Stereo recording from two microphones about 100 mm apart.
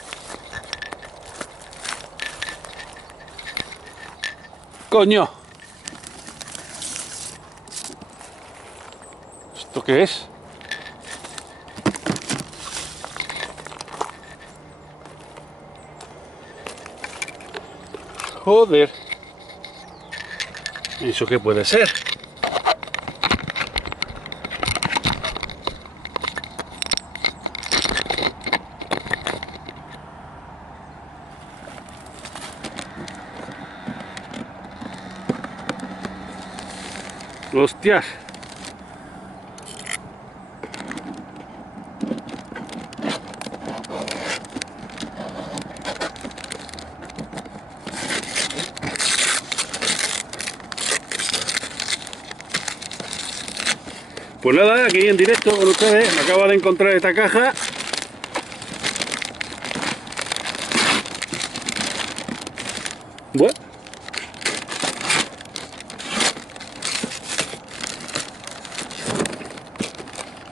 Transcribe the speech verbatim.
¡Coño! ¿Esto qué es? Joder. ¿Eso qué puede ser? ¡Hostias! Pues nada, aquí en directo con ustedes, me acabo de encontrar esta caja. Bueno.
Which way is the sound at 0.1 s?
Centre (ahead or behind).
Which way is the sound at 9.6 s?
Centre (ahead or behind).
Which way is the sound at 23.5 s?
40° right (ahead or behind).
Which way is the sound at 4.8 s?
Centre (ahead or behind).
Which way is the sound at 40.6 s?
Centre (ahead or behind).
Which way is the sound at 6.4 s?
Centre (ahead or behind).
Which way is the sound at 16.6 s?
Centre (ahead or behind).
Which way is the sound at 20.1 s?
Centre (ahead or behind).